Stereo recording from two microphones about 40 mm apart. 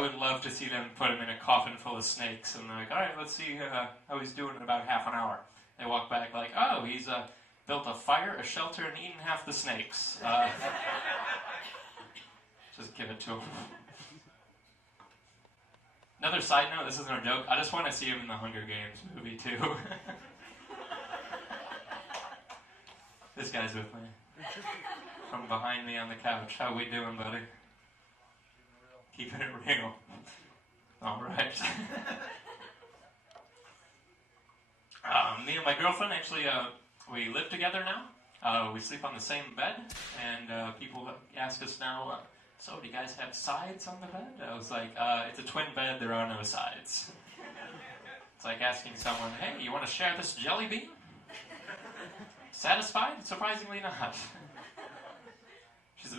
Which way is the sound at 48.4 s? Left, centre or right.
Left.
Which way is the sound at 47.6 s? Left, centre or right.
Centre.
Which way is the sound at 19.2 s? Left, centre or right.
Left.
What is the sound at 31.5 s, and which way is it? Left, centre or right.
A man's voice, left.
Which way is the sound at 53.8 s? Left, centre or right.
Left.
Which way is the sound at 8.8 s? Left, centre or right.
Left.